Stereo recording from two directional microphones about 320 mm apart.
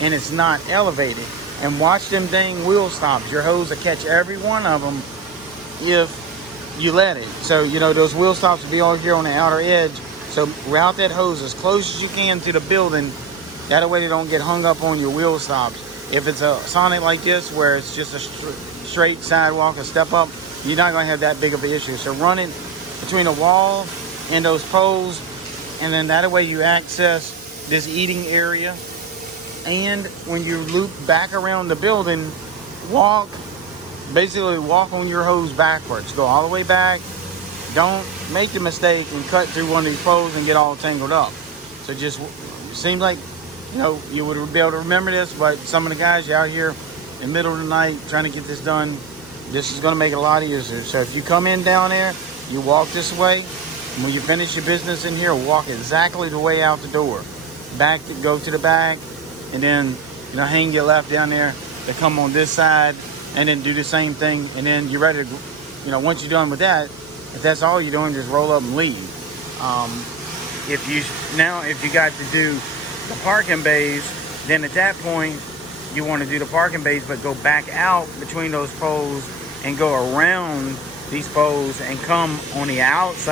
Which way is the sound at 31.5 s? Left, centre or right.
Centre.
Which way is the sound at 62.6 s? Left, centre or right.
Right.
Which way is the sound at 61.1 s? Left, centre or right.
Right.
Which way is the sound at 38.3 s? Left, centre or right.
Centre.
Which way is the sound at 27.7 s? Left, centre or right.
Centre.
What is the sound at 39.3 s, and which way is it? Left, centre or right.
Speech, right.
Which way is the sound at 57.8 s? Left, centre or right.
Centre.